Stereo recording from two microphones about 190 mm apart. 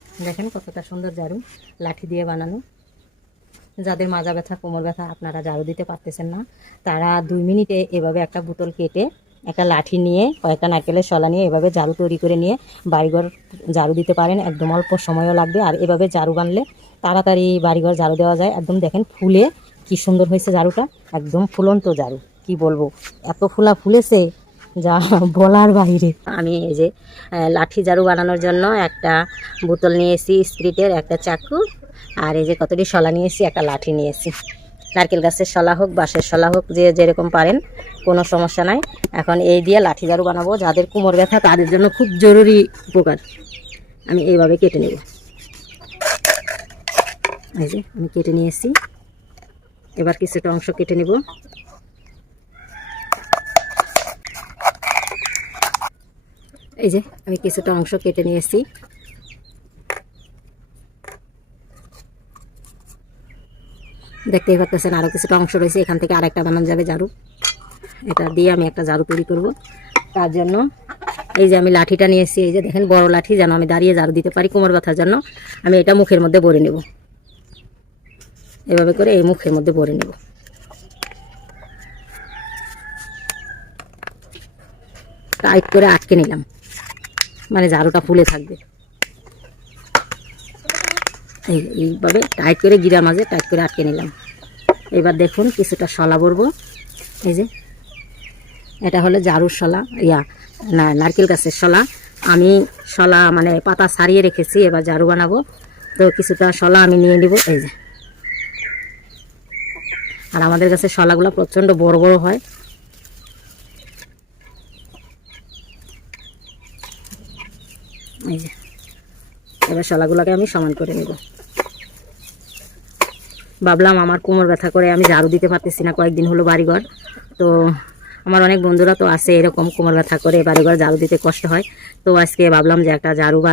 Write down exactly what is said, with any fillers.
দেখেন কতটা সুন্দর ঝাড়ু, লাঠি দিয়ে বানানো। যাদের মাজা ব্যথা, কোমর ব্যথা, আপনারা ঝাড়ু দিতে পারতেছেন না, তারা দুই মিনিটে এভাবে একটা বোতল কেটে একটা লাঠি নিয়ে কয়েকটা নারকেলের শলা নিয়ে এভাবে ঝাড়ু তৈরি করে নিয়ে বাড়িঘর ঝাড়ু দিতে পারেন। একদম অল্প সময়ও লাগবে। আর এভাবে ঝাড়ু বানলে তাড়াতাড়ি বাড়িঘর ঝাড়ু দেওয়া যায়। একদম দেখেন ফুলে কি সুন্দর হয়েছে ঝাড়ুটা, একদম ফুলন্ত ঝাড়ু। কি বলবো, এত ফুলা ফুলেছে যা বলার বাইরে। আমি এই যে লাঠি ঝাড়ু বানানোর জন্য একটা বোতল নিয়েছি স্পিরিটের, একটা চাকু, আর এই যে কতটি শলা নিয়েছি, একটা লাঠি নিয়েছি। নারকেল গাছের শলা হোক, বাঁশের শলা হোক, যে যেরকম পারেন, কোনো সমস্যা নাই। এখন এই দিয়ে লাঠি ঝাড়ু বানাবো। যাদের কোমর ব্যথা তাদের জন্য খুব জরুরি উপকার। আমি এইভাবে কেটে নেব। এই যে আমি কেটে নিয়েছি, এবার কিছুটা অংশ কেটে নেব। এই যে আমি কিছুটা অংশ কেটে নিয়েছি। দেখতেই পাচ্ছেন আরও কিছুটা অংশ রয়েছে, এখান থেকে আরেকটা বানানো যাবে ঝাড়ু। এটা দিয়ে আমি একটা ঝাড়ু তৈরি করব। তার জন্য এই যে আমি লাঠিটা নিয়েছি, এই যে দেখেন বড় লাঠি, যেন আমি দাঁড়িয়ে ঝাড়ু দিতে পারি কোমর ব্যথার জন্য। আমি এটা মুখের মধ্যে ভরে নেব, এভাবে করে এই মুখের মধ্যে ভরে নেব। টাইট করে আটকে নিলাম, মানে ঝাড়ুটা ফুলে থাকবে। এইভাবে টাইট করে গিরার মাঝে টাইট করে আটকে নিলাম। এবার দেখুন কিছুটা শলা ভরবো। এই যে এটা হলো ঝাড়ুর শলা, ইয়া না নারকেল গাছের শলা। আমি শলা মানে পাতা ছাড়িয়ে রেখেছি, এবার ঝাড়ু বানাবো। তো কিছুটা শলা আমি নিয়ে নিব। এই যে, আর আমাদের কাছে শলাগুলো প্রচণ্ড বড় বড় হয়। এই যে এবার শলাগুলোকে আমি সমান করে নেব। ভাবলাম আমার কোমর ব্যথা করে আমি ঝাড়ু দিতে পারতেছি না, কয়েকদিন হলো বাড়িঘর। তো আমার অনেক বন্ধুরা তো আছে এরকম কোমর ব্যথা করে বাড়িঘর ঝাড়ু দিতে কষ্ট হয়। তো আজকে ভাবলাম যে একটা ঝাড়ু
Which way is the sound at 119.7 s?
60° left (ahead or behind).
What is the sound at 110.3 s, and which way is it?
Speech, 55° left (ahead or behind).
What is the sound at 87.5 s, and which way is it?
Speech, 55° left (ahead or behind).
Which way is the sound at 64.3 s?
55° left (ahead or behind).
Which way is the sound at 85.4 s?
50° left (ahead or behind).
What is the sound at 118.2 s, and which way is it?
Speech, 60° left (ahead or behind).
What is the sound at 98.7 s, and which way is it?
Speech, 45° left (ahead or behind).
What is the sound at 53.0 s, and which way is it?
Scissors, 15° left (ahead or behind).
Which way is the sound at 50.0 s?
60° left (ahead or behind).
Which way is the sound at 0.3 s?
60° left (ahead or behind).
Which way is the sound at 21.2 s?
10° left (ahead or behind).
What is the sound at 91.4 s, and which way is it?
Speech, 60° left (ahead or behind).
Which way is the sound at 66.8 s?
55° left (ahead or behind).